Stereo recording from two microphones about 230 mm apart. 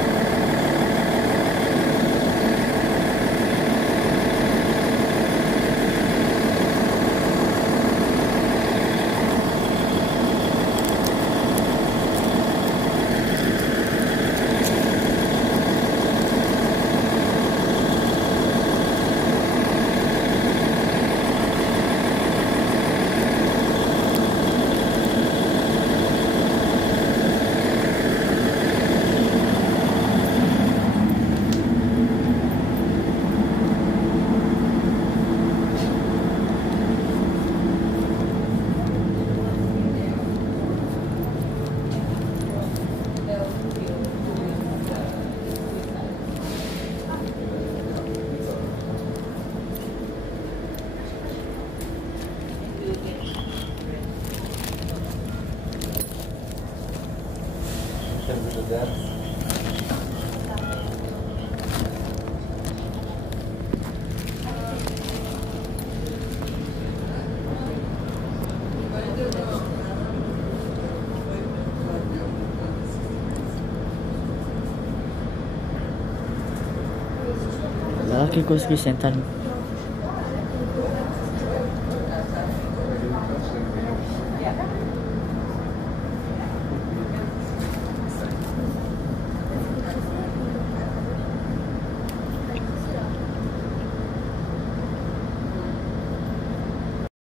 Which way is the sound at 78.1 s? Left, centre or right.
Right.